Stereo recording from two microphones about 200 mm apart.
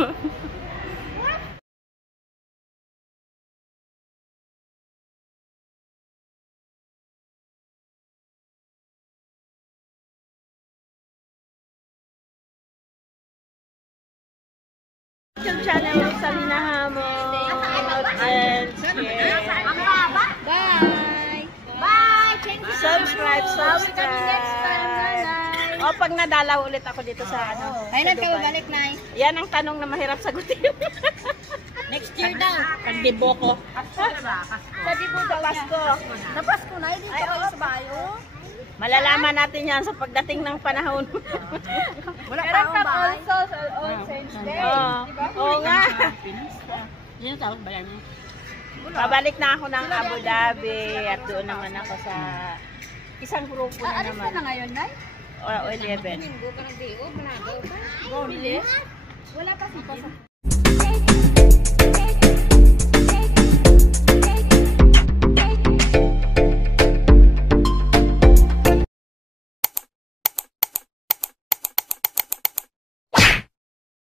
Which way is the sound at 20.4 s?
40° right (ahead or behind).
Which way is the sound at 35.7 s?
10° left (ahead or behind).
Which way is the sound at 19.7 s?
10° left (ahead or behind).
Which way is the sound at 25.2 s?
10° right (ahead or behind).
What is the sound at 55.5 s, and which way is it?
Speech, 5° left (ahead or behind).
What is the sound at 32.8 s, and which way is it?
Speech, 65° right (ahead or behind).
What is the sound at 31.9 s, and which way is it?
Speech, 55° left (ahead or behind).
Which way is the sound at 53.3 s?
10° left (ahead or behind).